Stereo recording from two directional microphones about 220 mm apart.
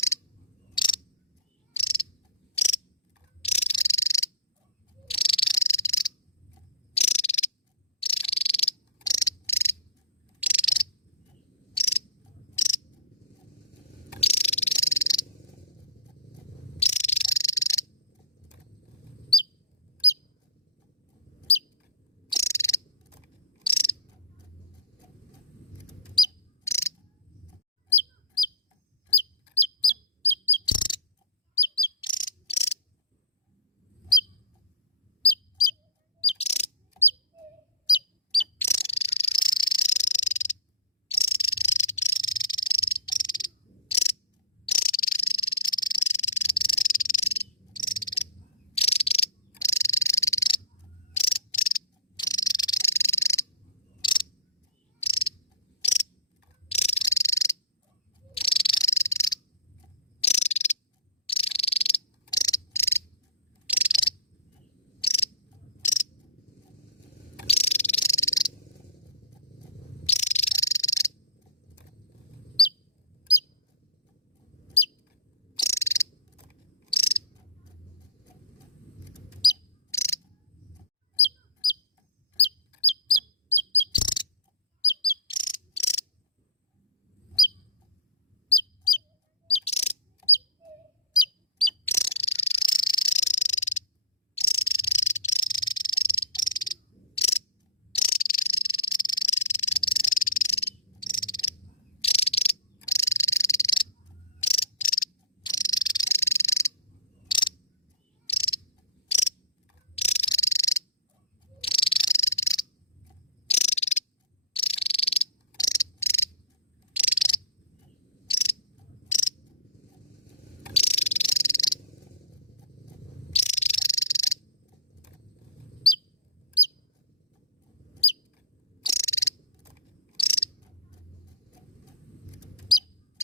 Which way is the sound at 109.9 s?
30° left (ahead or behind).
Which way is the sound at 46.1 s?
30° left (ahead or behind).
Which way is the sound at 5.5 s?
15° left (ahead or behind).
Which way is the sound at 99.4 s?
30° left (ahead or behind).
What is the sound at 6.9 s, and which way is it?
Cricket, 30° left (ahead or behind).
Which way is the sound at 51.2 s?
25° left (ahead or behind).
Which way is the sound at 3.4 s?
30° left (ahead or behind).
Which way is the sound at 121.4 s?
15° left (ahead or behind).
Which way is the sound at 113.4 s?
30° left (ahead or behind).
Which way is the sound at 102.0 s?
25° left (ahead or behind).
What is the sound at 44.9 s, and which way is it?
Cricket, 40° left (ahead or behind).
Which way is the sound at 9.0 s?
15° left (ahead or behind).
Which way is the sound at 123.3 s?
30° left (ahead or behind).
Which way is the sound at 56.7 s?
30° left (ahead or behind).